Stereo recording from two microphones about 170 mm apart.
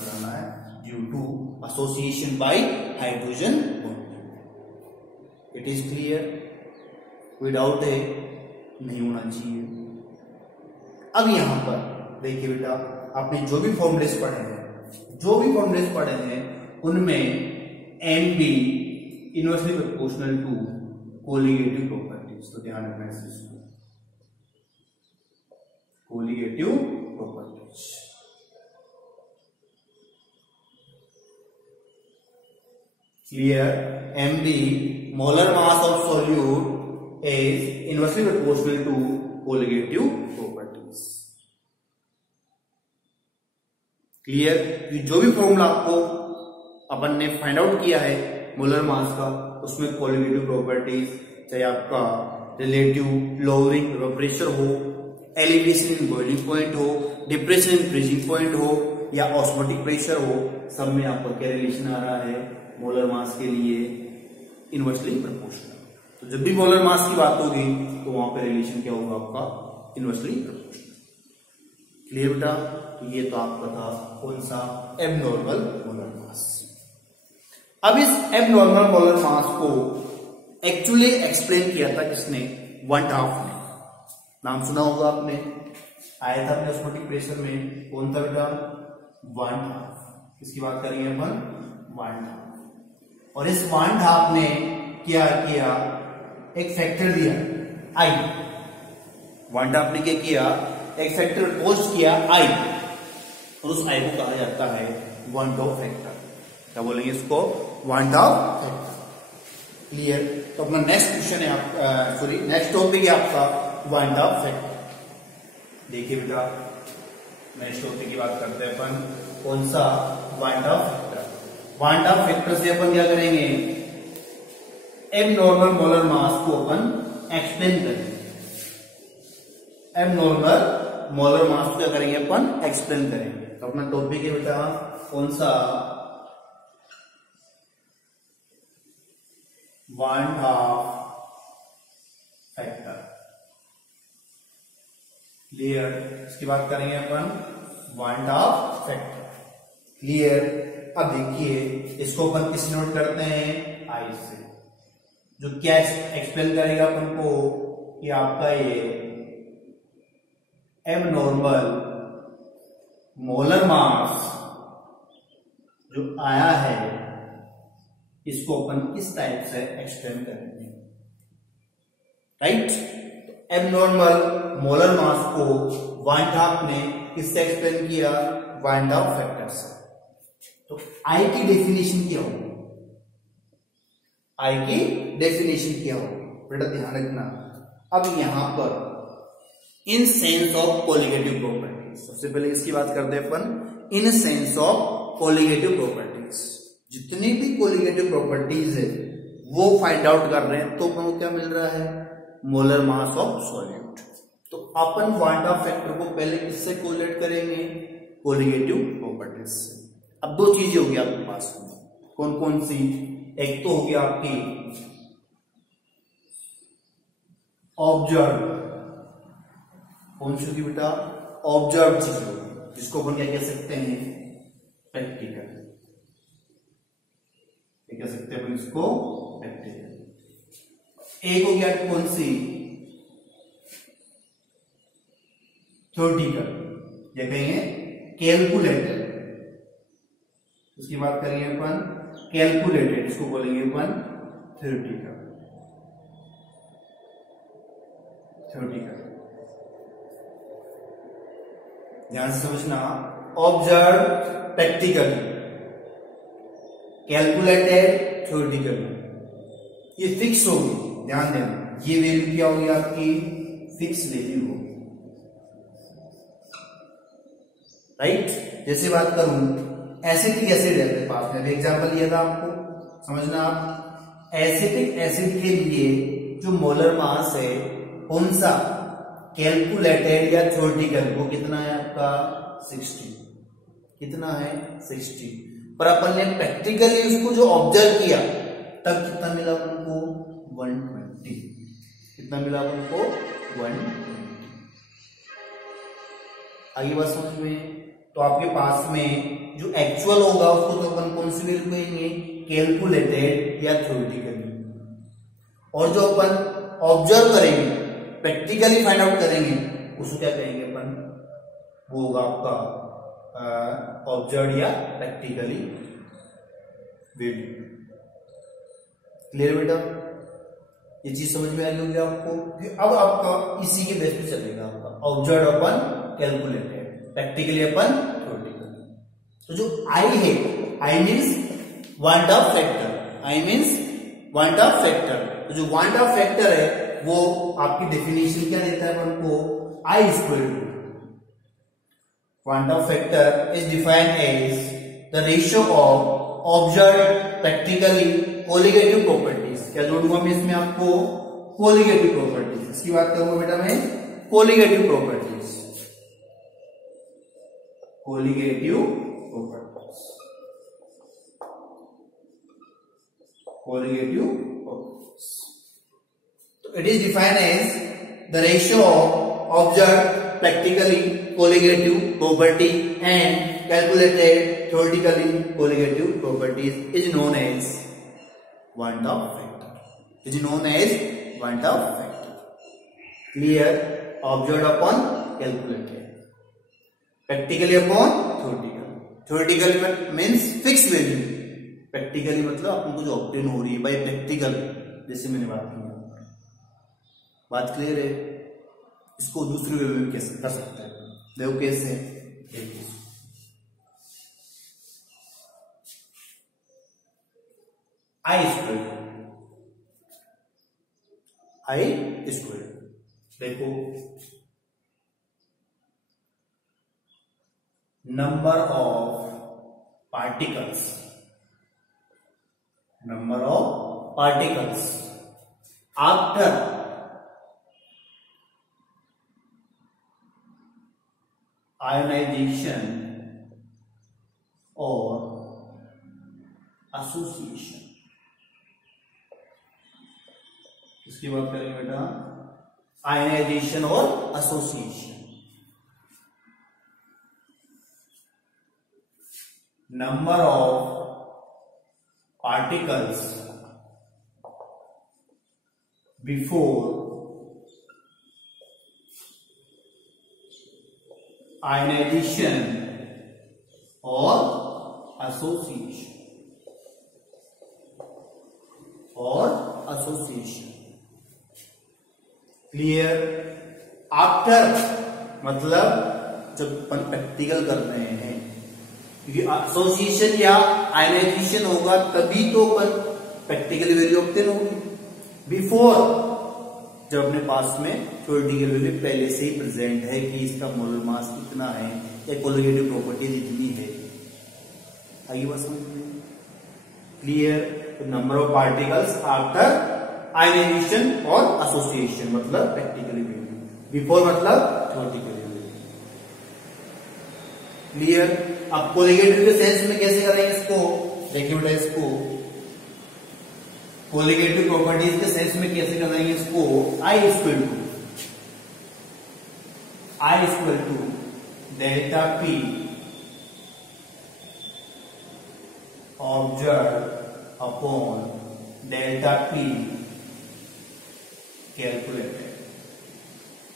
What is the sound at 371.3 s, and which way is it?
A man's voice, 10° left (ahead or behind).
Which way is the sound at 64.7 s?
10° left (ahead or behind).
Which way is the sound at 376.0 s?
5° left (ahead or behind).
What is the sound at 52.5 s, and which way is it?
Mantra, centre (ahead or behind).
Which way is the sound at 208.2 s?
10° left (ahead or behind).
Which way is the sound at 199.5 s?
5° right (ahead or behind).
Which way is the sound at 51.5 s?
10° left (ahead or behind).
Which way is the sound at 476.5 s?
15° left (ahead or behind).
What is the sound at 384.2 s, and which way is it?
A man's voice, 10° left (ahead or behind).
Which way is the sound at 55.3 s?
15° left (ahead or behind).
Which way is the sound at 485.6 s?
15° left (ahead or behind).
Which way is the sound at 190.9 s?
30° right (ahead or behind).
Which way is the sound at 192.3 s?
10° right (ahead or behind).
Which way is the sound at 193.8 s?
15° left (ahead or behind).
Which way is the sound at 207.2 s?
25° left (ahead or behind).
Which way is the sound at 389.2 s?
20° left (ahead or behind).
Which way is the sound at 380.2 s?
25° left (ahead or behind).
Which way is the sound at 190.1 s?
40° right (ahead or behind).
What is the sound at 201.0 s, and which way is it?
A man's voice, 25° right (ahead or behind).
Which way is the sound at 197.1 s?
25° left (ahead or behind).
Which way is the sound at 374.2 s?
15° left (ahead or behind).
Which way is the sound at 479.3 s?
10° left (ahead or behind).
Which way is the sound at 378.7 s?
20° left (ahead or behind).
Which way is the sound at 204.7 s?
15° left (ahead or behind).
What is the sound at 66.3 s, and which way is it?
A man's voice, 10° left (ahead or behind).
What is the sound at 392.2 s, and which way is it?
A man's voice, 20° left (ahead or behind).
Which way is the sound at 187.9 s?
30° right (ahead or behind).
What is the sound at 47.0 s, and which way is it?
A man's voice, 10° left (ahead or behind).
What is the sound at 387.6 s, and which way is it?
A man's voice, 15° left (ahead or behind).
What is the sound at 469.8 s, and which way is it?
Speech, 10° left (ahead or behind).